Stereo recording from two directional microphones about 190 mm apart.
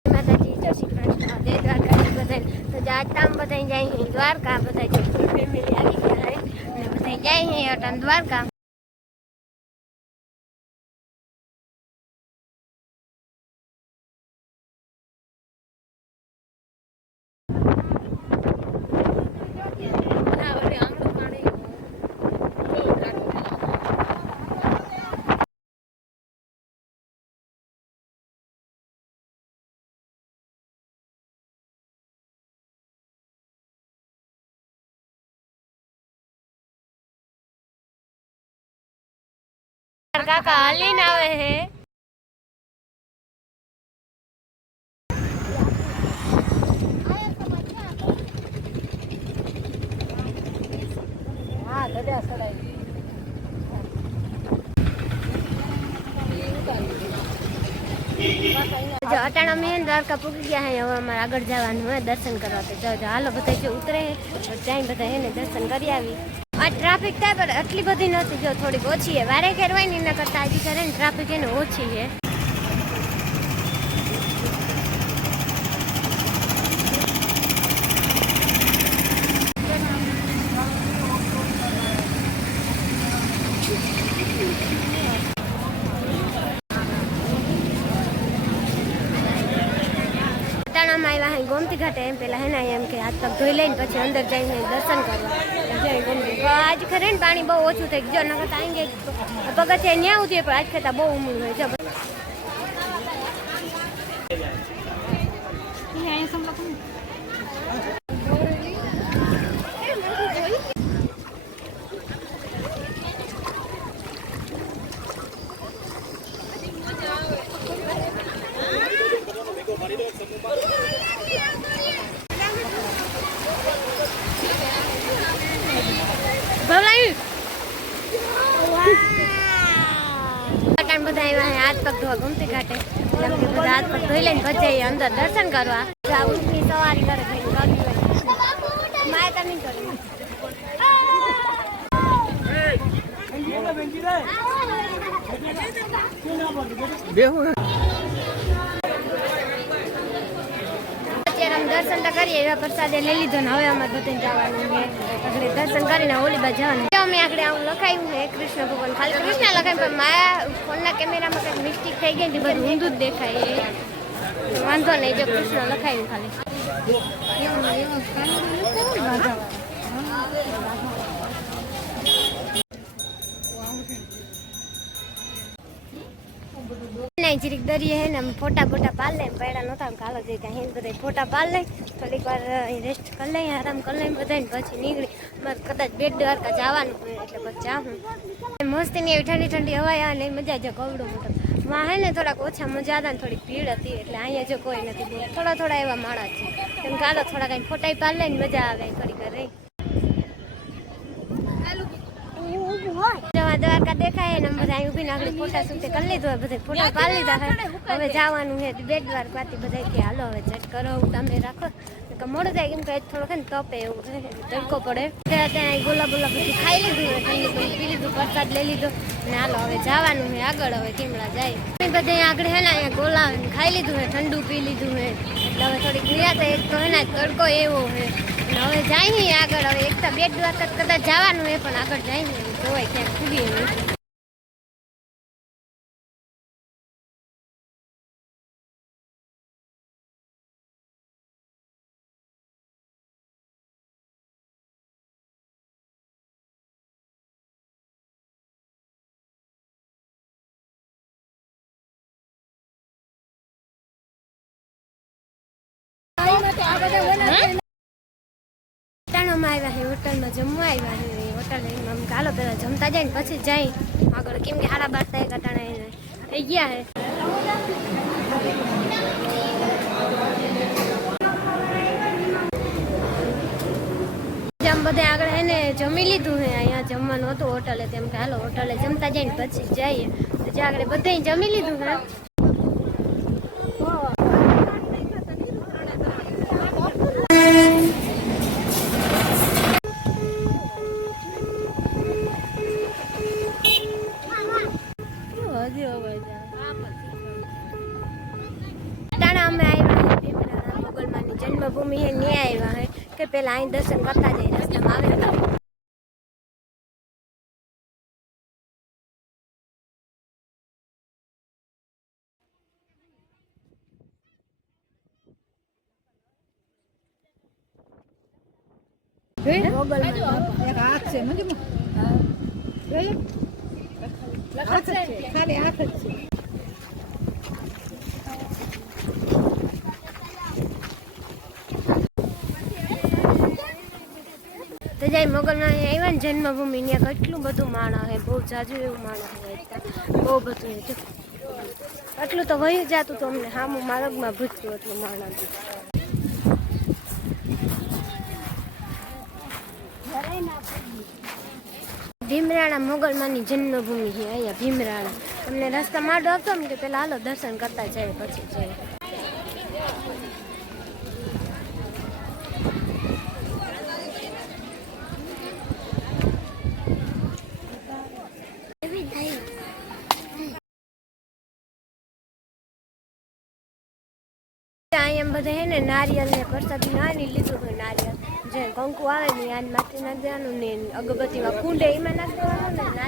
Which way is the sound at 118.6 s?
40° left (ahead or behind).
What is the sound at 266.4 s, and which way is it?
Speech, 5° left (ahead or behind).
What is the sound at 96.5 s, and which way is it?
A woman's voice, 5° right (ahead or behind).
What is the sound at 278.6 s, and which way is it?
Speech, centre (ahead or behind).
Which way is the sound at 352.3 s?
Centre (ahead or behind).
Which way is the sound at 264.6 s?
Centre (ahead or behind).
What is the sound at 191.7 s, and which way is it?
Speech, 5° right (ahead or behind).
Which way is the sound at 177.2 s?
Centre (ahead or behind).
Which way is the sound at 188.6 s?
5° right (ahead or behind).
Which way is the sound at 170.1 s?
20° right (ahead or behind).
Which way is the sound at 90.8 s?
5° right (ahead or behind).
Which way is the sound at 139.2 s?
10° right (ahead or behind).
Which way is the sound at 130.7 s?
Centre (ahead or behind).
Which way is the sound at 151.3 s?
Centre (ahead or behind).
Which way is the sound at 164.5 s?
5° left (ahead or behind).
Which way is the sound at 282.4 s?
Centre (ahead or behind).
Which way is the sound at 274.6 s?
5° left (ahead or behind).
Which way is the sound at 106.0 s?
35° left (ahead or behind).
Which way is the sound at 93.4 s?
10° right (ahead or behind).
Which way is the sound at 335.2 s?
Centre (ahead or behind).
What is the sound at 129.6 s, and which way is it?
Cat, 40° left (ahead or behind).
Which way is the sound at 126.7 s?
Centre (ahead or behind).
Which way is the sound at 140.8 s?
35° left (ahead or behind).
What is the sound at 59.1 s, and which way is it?
Speech, centre (ahead or behind).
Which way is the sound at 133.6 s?
5° left (ahead or behind).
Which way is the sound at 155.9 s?
5° left (ahead or behind).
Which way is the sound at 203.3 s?
Centre (ahead or behind).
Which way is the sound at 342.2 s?
5° left (ahead or behind).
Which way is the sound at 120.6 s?
45° left (ahead or behind).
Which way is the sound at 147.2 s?
55° right (ahead or behind).